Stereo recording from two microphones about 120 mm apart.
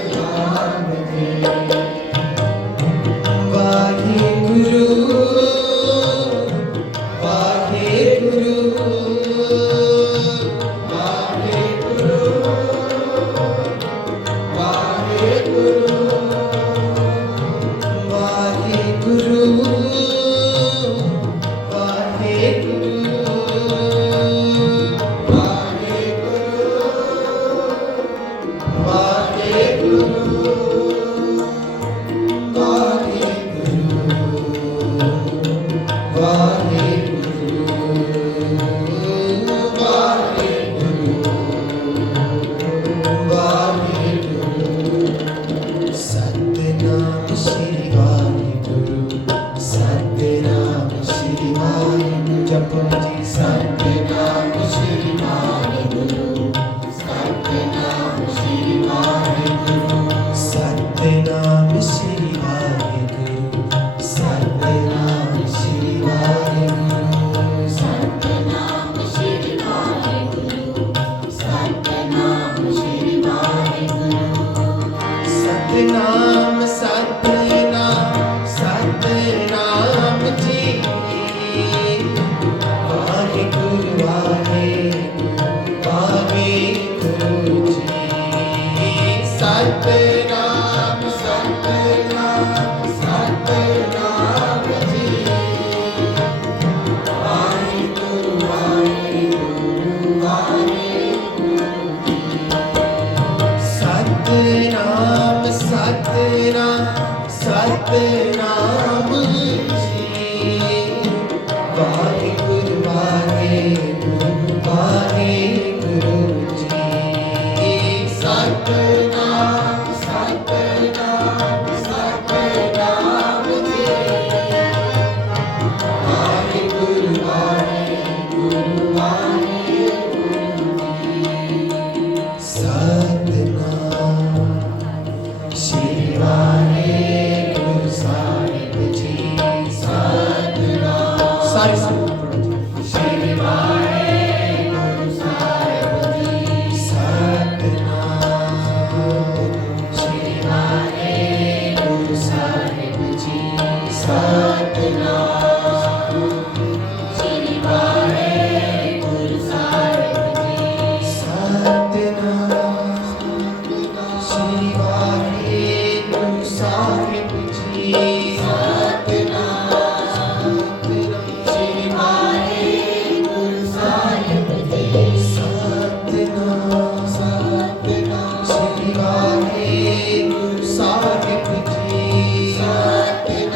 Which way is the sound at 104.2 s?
50° left (ahead or behind).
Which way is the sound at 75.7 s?
50° left (ahead or behind).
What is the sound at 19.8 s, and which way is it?
Music, 50° left (ahead or behind).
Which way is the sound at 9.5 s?
50° left (ahead or behind).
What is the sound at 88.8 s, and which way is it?
Music, 50° left (ahead or behind).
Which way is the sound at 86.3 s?
50° left (ahead or behind).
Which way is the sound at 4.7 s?
50° left (ahead or behind).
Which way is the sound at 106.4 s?
50° left (ahead or behind).